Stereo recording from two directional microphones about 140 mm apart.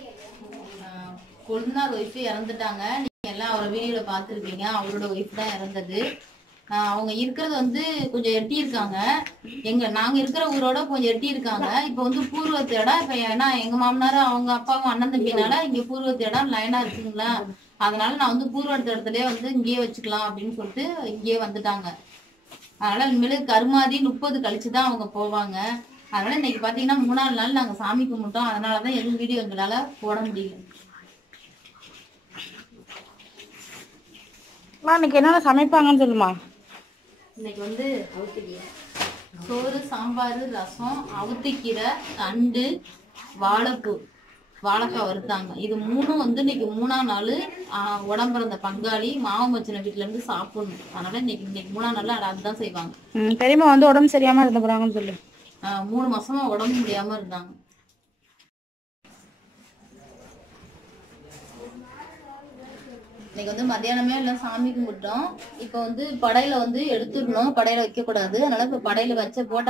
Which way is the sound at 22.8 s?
Centre (ahead or behind).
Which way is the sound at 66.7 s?
20° right (ahead or behind).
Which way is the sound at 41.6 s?
Centre (ahead or behind).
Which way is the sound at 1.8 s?
Centre (ahead or behind).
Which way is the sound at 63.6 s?
25° right (ahead or behind).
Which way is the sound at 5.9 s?
5° right (ahead or behind).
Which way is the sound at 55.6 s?
5° left (ahead or behind).